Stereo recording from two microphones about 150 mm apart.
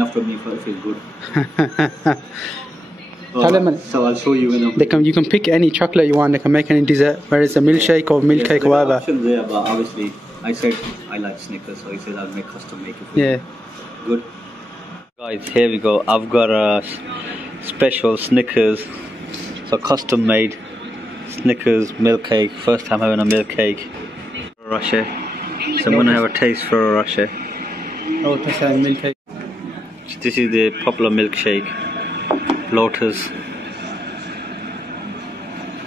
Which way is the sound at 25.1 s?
90° right.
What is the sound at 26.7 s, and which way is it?
Speech, 5° left (ahead or behind).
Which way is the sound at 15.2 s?
5° right (ahead or behind).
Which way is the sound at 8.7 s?
5° left (ahead or behind).